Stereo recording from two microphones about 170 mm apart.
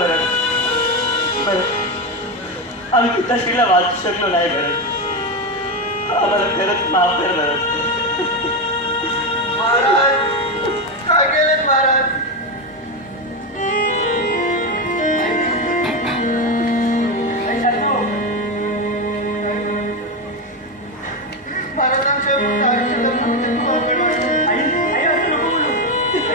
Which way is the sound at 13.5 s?
50° left (ahead or behind).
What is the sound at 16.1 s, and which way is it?
Music, 50° left (ahead or behind).